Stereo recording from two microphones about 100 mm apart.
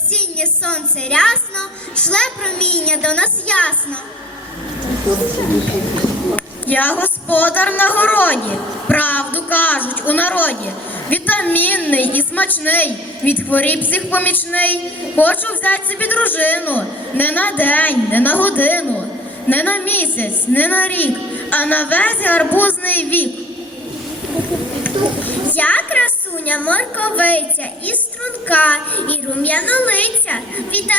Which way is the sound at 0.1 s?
10° left (ahead or behind).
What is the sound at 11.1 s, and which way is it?
A woman's voice, 15° left (ahead or behind).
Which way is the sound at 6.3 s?
15° left (ahead or behind).